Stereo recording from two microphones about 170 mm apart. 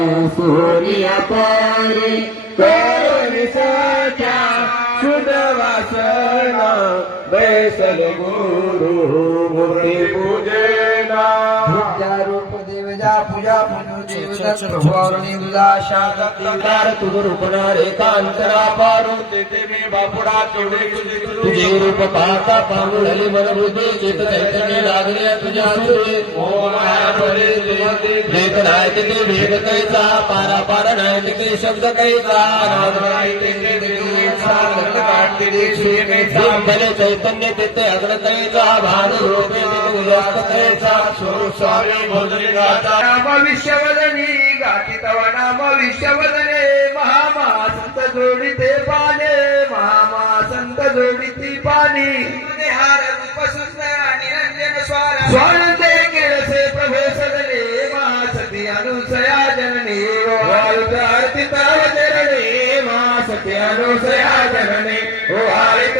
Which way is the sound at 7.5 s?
30° left (ahead or behind).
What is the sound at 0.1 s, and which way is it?
Mantra, 10° left (ahead or behind).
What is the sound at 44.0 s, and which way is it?
Chant, 90° right.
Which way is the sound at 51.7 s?
90° right.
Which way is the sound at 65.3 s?
90° right.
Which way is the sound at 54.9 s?
90° right.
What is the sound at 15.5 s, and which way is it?
Mantra, 30° right (ahead or behind).